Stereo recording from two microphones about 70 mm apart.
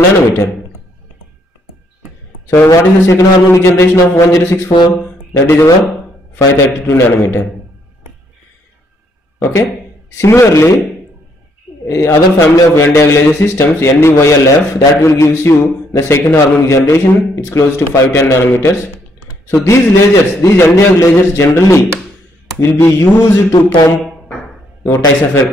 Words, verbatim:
nanometer. So what is the second harmonic generation of one zero six four? That is our five thirty-two nanometer. Okay. Similarly, other family of Venn diagonal systems, N D Y L F, that will gives you the second harmonic generation. It's close to five ten nanometers. So these lasers, these N D I lasers generally will be used to pump your Tysa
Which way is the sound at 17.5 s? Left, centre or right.
Left.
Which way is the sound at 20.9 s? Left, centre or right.
Left.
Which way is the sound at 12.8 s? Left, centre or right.
Left.